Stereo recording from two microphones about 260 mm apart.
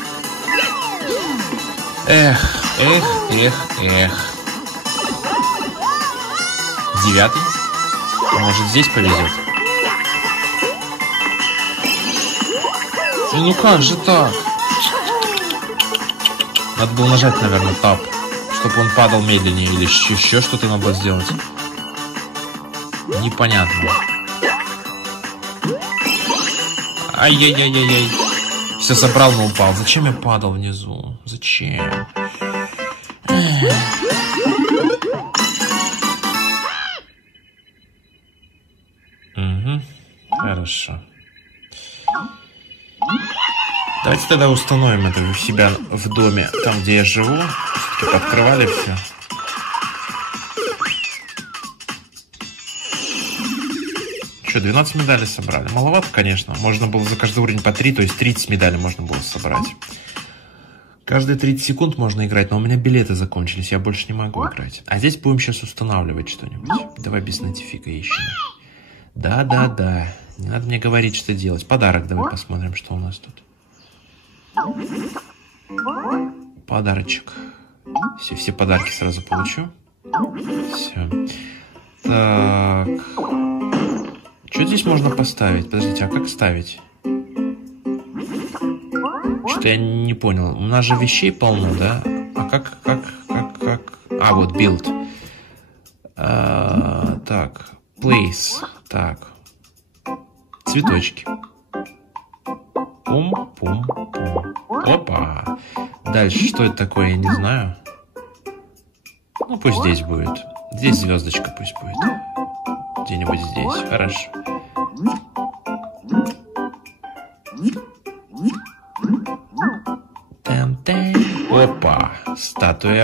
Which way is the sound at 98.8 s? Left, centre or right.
Right.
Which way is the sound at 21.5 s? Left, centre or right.
Centre.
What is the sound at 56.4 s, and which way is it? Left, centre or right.
Speech, right.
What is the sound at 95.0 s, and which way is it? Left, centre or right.
Music, right.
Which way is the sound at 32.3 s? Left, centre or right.
Right.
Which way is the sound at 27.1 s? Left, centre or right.
Right.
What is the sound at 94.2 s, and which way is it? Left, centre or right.
Speech, right.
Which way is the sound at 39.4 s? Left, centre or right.
Right.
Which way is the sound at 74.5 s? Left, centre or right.
Centre.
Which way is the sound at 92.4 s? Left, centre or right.
Right.